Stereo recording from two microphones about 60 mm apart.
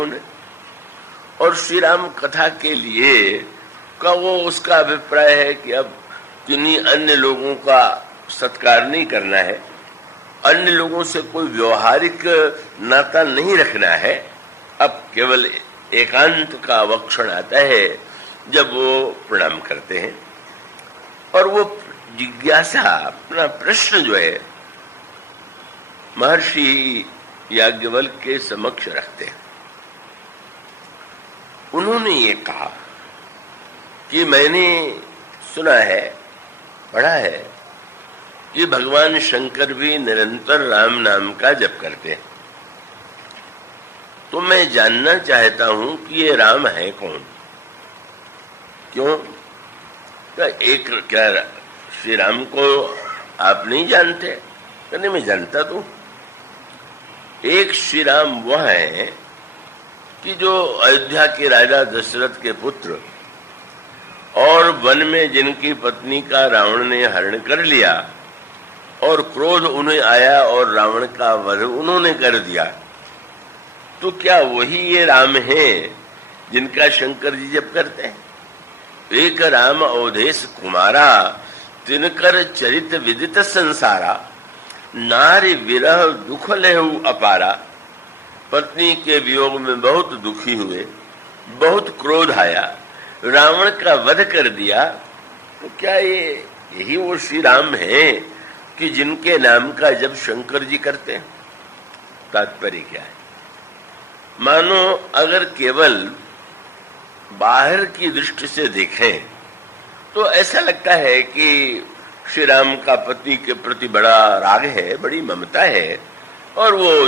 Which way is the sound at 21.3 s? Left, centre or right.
Right.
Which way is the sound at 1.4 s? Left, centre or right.
Right.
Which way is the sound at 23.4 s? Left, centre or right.
Right.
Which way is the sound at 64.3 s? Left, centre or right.
Right.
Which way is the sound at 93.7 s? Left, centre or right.
Right.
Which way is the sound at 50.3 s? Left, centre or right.
Right.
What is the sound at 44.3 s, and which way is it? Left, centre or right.
A man's voice, right.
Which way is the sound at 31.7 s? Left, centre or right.
Right.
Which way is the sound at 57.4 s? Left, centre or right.
Right.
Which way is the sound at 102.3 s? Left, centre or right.
Right.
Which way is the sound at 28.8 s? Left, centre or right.
Right.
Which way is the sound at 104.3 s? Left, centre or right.
Right.